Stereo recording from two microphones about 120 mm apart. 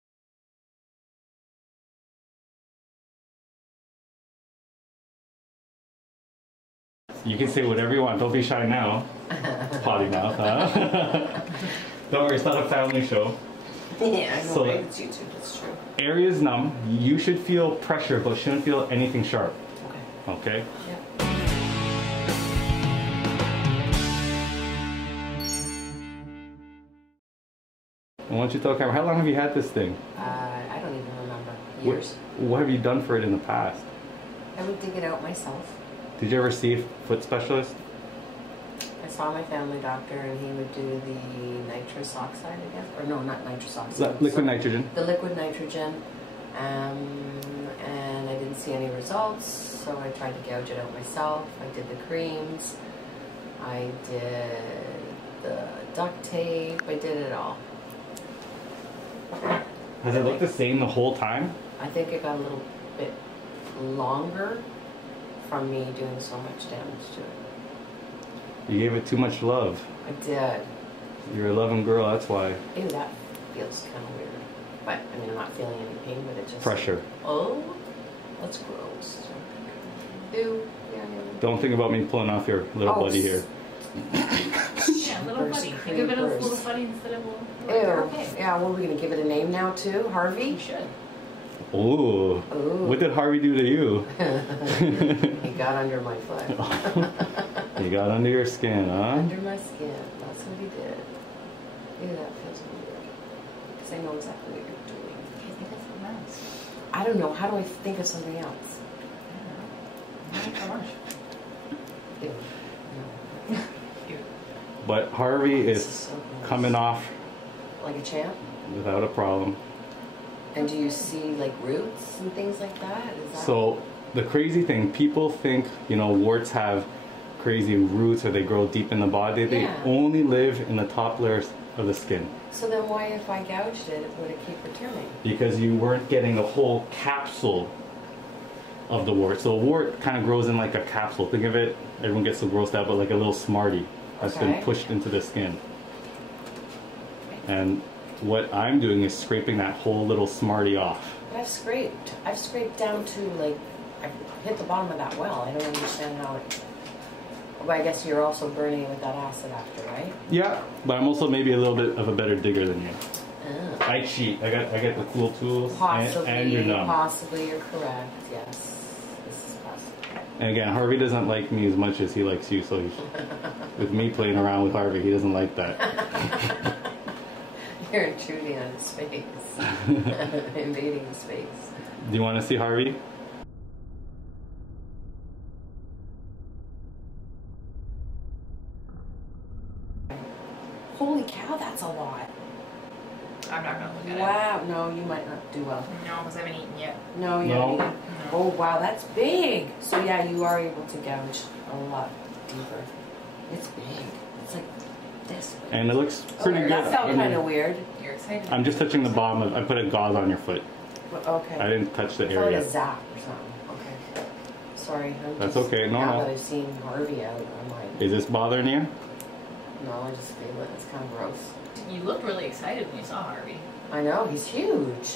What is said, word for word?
You can say whatever you want. Don't be shy now. Potty mouth, huh? Don't worry, it's not a family show. Yeah, I know. So it's YouTube, it's true. Area is numb. You should feel pressure, but shouldn't feel anything sharp. Okay. Okay? Yeah. Why don't you tell the camera, how long have you had this thing? Uh, I don't even remember. Years. What, what have you done for it in the past? I would dig it out myself. Did you ever see a foot specialist? I saw my family doctor and he would do the nitrous oxide, I guess. Or no, not nitrous oxide. L liquid so nitrogen. The liquid nitrogen. Um, and I didn't see any results, so I tried to gouge it out myself. I did the creams. I did the duct tape. I did it all. Has it looked the same the whole time? I think it got a little bit longer from me doing so much damage to it. You gave it too much love. I did. You're a loving girl, that's why. Ew, that feels kind of weird. But, I mean, I'm not feeling any pain, but it just... Pressure. Oh, that's gross. Ew. Yeah, yeah. Don't think about me pulling off your little oh, buddy here. Yeah, little buddy. Give it a little buddy instead of a little... Ew. Okay. Yeah, what are we going to give it a name now, too? Harvey? You should. Ooh. Ooh. What did Harvey do to you? He got under my foot. He got under your skin, huh? Under my skin. That's what he did. Ew, that feels weird. Because I know exactly what you're doing. I think it's something else. I don't know. How do I think of something else? I don't know. Ew. No. Ew. But Harvey is, is so nice. Coming off like a champ? Without a problem. And do you see like roots and things like that? Is that so the crazy thing, people think, you know, warts have crazy roots or they grow deep in the body. They yeah. only live in the top layers of the skin. So then why, if I gouged it, would it keep returning? Because you weren't getting the whole capsule of the wart. So a wart kind of grows in like a capsule. Think of it, everyone gets so grossed out, but like a little Smartie that's okay. been pushed into the skin. And what I'm doing is scraping that whole little Smartie off. But I've scraped. I've scraped down to like, I've hit the bottom of that well. I don't understand how it... But I guess you're also burning with that acid after, right? Yeah, but I'm also maybe a little bit of a better digger than you. Oh. I cheat. I got I get the cool tools. Possibly, and, and you're numb. Possibly you're correct, yes. This is possible. And again, Harvey doesn't like me as much as he likes you, so he's, with me playing around with Harvey, he doesn't like that. You're intruding on his space. Invading his space. Do you want to see Harvey? Holy cow, that's a lot. I'm not going to look at wow. it. Wow, no, you might not do well. No, because I haven't eaten yet. No, you no. haven't eaten. No. Oh, wow, that's big. So, yeah, you are able to gouge a lot deeper. It's big. It's like this big. And it looks pretty okay, good. That felt kind of weird. You're excited. I'm just touching the bottom of I put a gauze on your foot. Okay. I didn't touch the I area. Like a zap or something. Okay. Sorry. I'm that's just, okay. No, now no. that I've seen Harvey out, I'm like... Is this bothering you? No, I just feel it. It's kind of gross. You looked really excited when you saw Harvey. I know. He's huge.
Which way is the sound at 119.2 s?
25° right (ahead or behind).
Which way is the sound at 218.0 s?
35° right (ahead or behind).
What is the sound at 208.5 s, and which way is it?
A man's voice, 30° right (ahead or behind).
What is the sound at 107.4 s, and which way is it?
Speech, 10° left (ahead or behind).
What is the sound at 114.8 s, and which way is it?
A man's voice, 20° right (ahead or behind).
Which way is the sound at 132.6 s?
10° left (ahead or behind).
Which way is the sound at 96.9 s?
10° left (ahead or behind).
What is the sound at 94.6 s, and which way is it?
Speech, 25° right (ahead or behind).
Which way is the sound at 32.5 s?
20° right (ahead or behind).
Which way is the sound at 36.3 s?
30° right (ahead or behind).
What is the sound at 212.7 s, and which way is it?
A woman's voice, 15° left (ahead or behind).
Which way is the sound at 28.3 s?
15° right (ahead or behind).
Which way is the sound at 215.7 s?
35° right (ahead or behind).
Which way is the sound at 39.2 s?
15° left (ahead or behind).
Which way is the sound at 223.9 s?
10° left (ahead or behind).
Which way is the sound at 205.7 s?
30° right (ahead or behind).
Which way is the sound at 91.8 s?
20° right (ahead or behind).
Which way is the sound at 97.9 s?
25° right (ahead or behind).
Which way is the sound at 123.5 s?
20° right (ahead or behind).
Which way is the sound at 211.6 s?
35° right (ahead or behind).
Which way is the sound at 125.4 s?
20° right (ahead or behind).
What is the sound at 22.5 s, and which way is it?
Music, centre (ahead or behind).